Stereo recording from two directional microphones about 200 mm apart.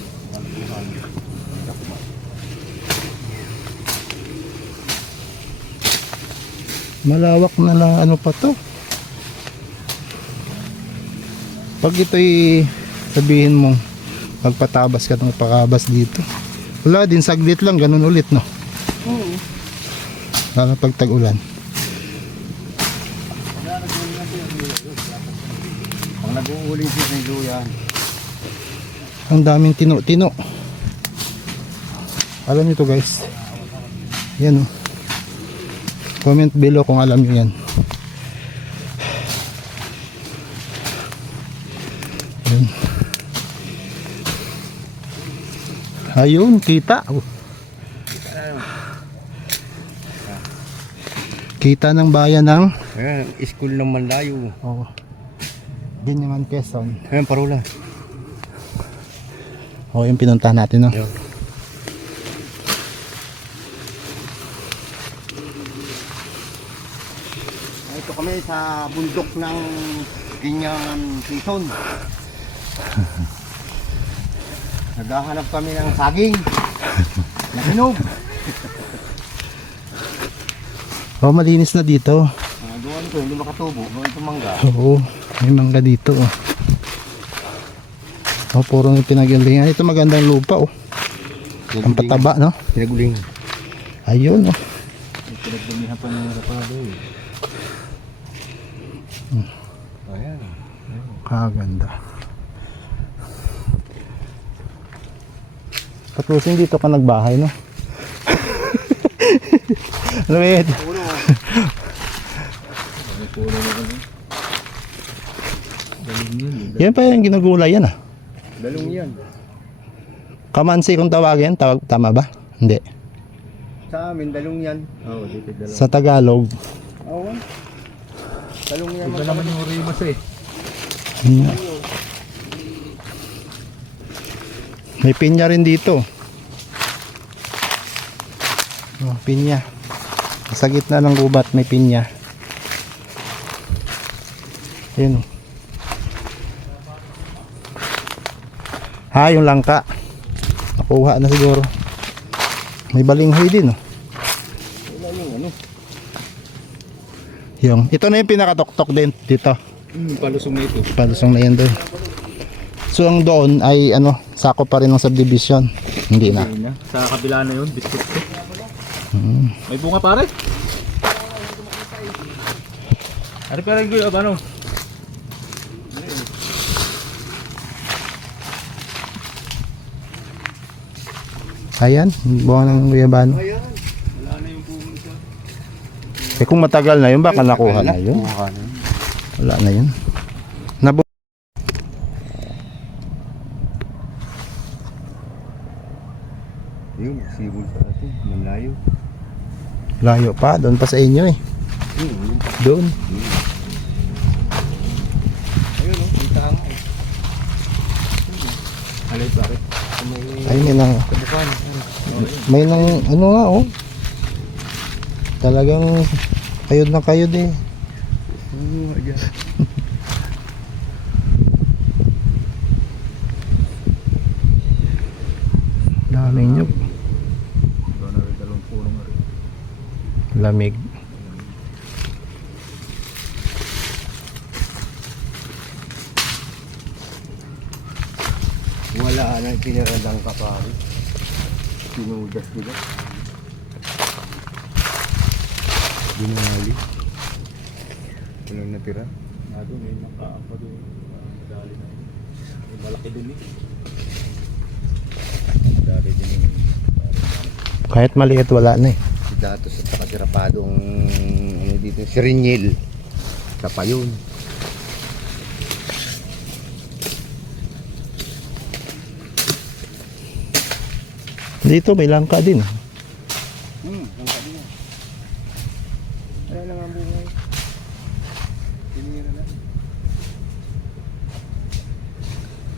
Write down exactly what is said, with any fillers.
Malawak na lang ano pa to. Pag ito'y sabihin mong magpatabas ka ng pakabas dito, wala din, saglit lang ganun ulit, no? Oo. Lalo pag tag-ulan. Pag nag-uuling siya ng luyan, ang daming tino-tino. Alam nyo to guys, yan o. Comment below kung alam nyo yan. Yan. Ayun, kita oh. Kita ng bayan ng ayan, school ng Manlayo. Oo. Ganyan Quezon. Ayan, Parola. O, yung pinuntahan natin, no? Yeah. Ito kami sa bundok ng Ganyan Quezon. Naghahanap kami ng saging na hinog. Oh, malinis na dito. Ah, doon ito, hindi makatubo. Doon ito mangga. Oo, may mangga dito. Oh, oh puro yung pinagalingan. Ito magandang lupa. Oh, ang pataba, no? Pinaguling. Ayun, oh. Pinagdumihan pa ng rapado eh. Hmm. Ayan. Kaganda. Tapos dito ka nagbahay, no? Ano ba yun? Puno ah. Puno na kami. Dalong yun. Yan pa yung ginagulay yan ah. Dalong yan. Kamansi kung tawagin, tawag, tama ba? Hindi. Sa amin, dalong yan. Oh, dito dalong. Sa Tagalog. Oo. Oh, dalong yan. Iba naman yung rimas eh. Yeah. May pinya rin dito. Oh, pinya. Sa gitna ng gubat may pinya. Ayun. Ha, yung langka. Nakuha na siguro. May balinghoy din, oh. Ano? Yung, ito na yung pinakatok-tok din dito. Hmm, palusong na ito. Palusong na yan doon. So ang doon ay ano, sakop pa rin ng subdivision. Hindi na. Sa kabila na yun, biscuit. Hmm. May bunga pare? Ano pa rin ko, ano? Ayan, bunga ng guyabano. Ayan, wala na yung bunga. Eh kung matagal na yun, baka nakuha na yun. Wala na yun. Nabu yung sibol pa natin, malayo. Layo pa, doon pa sa inyo eh. Hmm. Doon. Hmm. Ayun o, kita nga eh. Alay pare. Ayun may nang may nang ano nga oh. Talagang kayod na kayod eh. Oh, ayan. Daming nyug. Lamig. Wala na pinaradang kapari. Sinudas nila. Binali. Walang natira. Nado may nakaapa doon. Dali na yun. May malaki din eh. Dali din yung kahit maliit wala na eh. Datos at saka sirapado ang ano dito, sirinyil sa payon. Dito may langka din. Hmm, langka din. Wala lang ang bungay. Tinira na.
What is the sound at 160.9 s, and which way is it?
Speech, 45° left (ahead or behind).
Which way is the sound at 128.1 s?
20° left (ahead or behind).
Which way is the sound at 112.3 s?
15° left (ahead or behind).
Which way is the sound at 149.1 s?
10° left (ahead or behind).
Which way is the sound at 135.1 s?
35° left (ahead or behind).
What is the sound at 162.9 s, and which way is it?
Speech, 35° left (ahead or behind).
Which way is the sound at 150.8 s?
35° left (ahead or behind).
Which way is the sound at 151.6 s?
Centre (ahead or behind).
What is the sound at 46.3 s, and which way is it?
Speech, 25° left (ahead or behind).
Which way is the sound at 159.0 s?
45° left (ahead or behind).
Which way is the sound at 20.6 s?
40° left (ahead or behind).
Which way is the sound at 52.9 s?
55° right (ahead or behind).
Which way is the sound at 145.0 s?
10° left (ahead or behind).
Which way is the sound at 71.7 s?
5° left (ahead or behind).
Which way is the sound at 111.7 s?
5° right (ahead or behind).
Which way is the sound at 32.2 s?
10° left (ahead or behind).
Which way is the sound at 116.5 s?
30° left (ahead or behind).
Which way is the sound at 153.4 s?
15° left (ahead or behind).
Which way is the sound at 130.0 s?
15° left (ahead or behind).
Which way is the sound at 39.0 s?
40° left (ahead or behind).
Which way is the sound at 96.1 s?
25° left (ahead or behind).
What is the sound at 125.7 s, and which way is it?
A man's voice, 30° left (ahead or behind).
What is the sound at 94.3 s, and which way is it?
Speech, 40° left (ahead or behind).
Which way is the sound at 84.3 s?
30° left (ahead or behind).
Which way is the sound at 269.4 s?
55° right (ahead or behind).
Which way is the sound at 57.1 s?
45° right (ahead or behind).